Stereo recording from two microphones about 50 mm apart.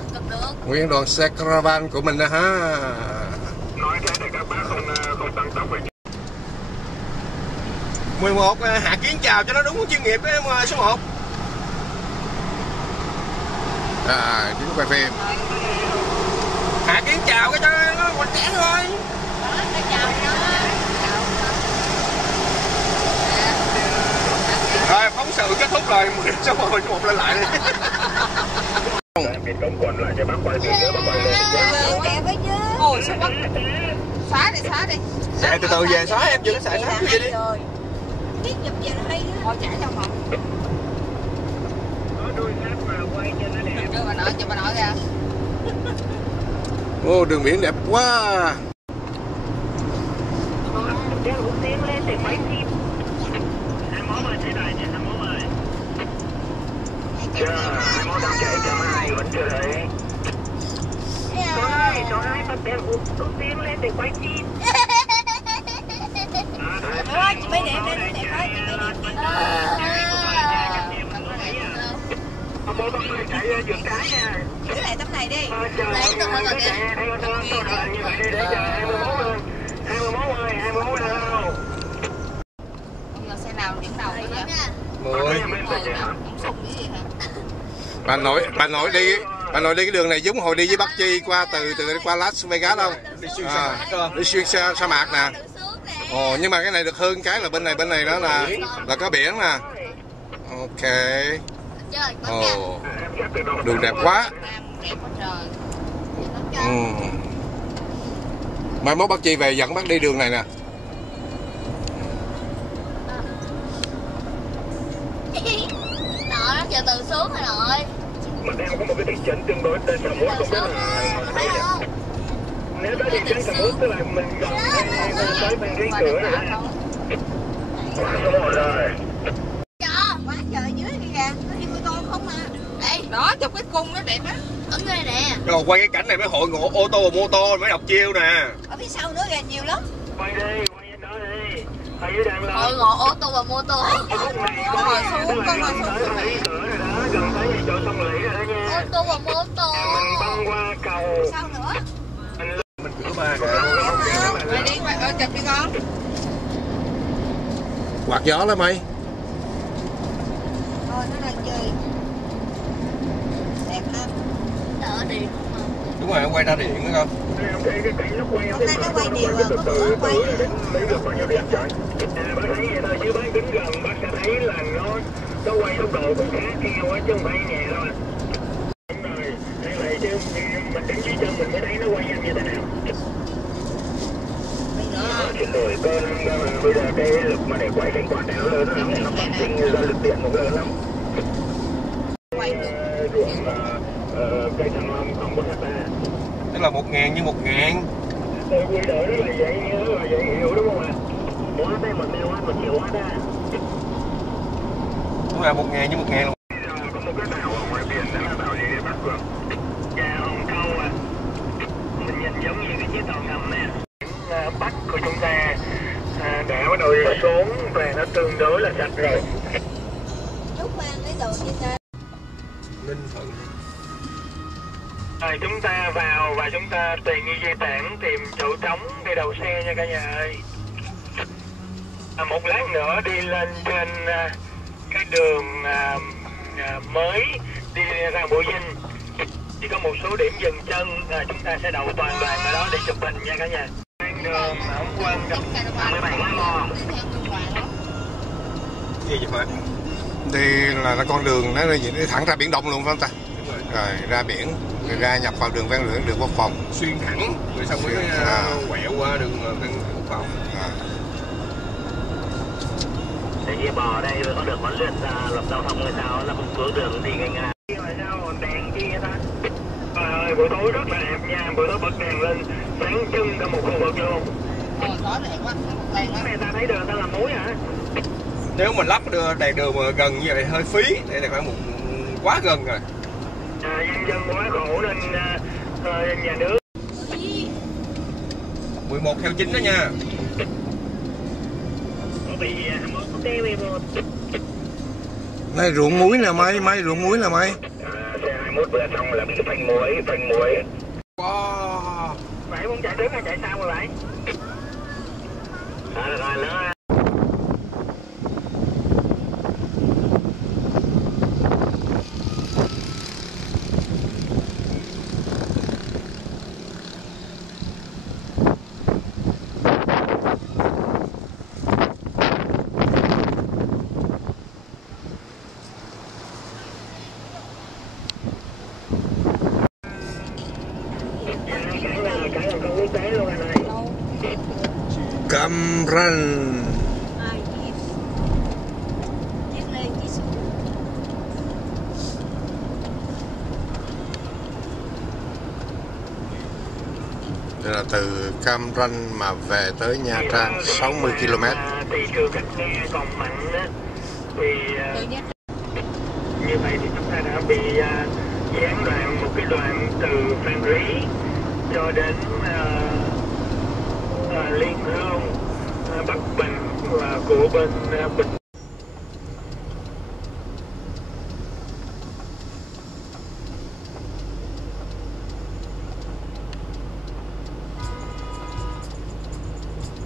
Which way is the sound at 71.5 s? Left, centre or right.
Centre.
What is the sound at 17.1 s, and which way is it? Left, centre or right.
Speech, centre.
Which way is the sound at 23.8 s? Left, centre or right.
Centre.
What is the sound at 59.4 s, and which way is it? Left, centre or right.
Speech, centre.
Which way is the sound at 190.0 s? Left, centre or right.
Centre.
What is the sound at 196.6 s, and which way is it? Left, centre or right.
Vehicle, centre.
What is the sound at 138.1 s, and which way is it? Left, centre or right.
Speech, centre.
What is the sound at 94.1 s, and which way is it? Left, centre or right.
A man's voice, centre.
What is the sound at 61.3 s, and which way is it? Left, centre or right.
Vehicle, centre.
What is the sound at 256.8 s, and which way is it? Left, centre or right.
Speech, left.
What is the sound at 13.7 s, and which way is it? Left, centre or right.
Vehicle, centre.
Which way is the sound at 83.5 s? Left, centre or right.
Centre.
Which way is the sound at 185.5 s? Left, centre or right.
Centre.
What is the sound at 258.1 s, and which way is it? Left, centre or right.
Speech, centre.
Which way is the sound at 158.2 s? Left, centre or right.
Centre.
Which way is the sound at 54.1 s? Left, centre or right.
Centre.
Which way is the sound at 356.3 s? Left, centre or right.
Centre.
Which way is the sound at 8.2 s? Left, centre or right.
Centre.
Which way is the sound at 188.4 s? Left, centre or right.
Centre.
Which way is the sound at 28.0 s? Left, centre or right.
Centre.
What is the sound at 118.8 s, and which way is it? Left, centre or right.
Speech, centre.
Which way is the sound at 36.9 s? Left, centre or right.
Centre.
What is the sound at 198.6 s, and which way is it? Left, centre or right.
Clip-clop, centre.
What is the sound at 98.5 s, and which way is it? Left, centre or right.
Speech, centre.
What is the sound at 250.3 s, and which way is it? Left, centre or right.
Speech, centre.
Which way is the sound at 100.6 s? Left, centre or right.
Centre.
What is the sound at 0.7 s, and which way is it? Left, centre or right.
Speech, centre.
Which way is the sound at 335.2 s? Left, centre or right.
Centre.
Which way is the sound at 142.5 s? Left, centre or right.
Centre.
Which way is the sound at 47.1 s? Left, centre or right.
Centre.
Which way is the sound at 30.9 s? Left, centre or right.
Centre.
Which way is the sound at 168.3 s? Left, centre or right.
Centre.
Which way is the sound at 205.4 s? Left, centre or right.
Centre.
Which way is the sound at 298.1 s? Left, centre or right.
Centre.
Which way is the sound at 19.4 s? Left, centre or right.
Centre.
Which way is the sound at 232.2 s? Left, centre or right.
Centre.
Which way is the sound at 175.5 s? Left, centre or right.
Centre.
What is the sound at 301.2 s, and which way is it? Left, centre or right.
Groan, centre.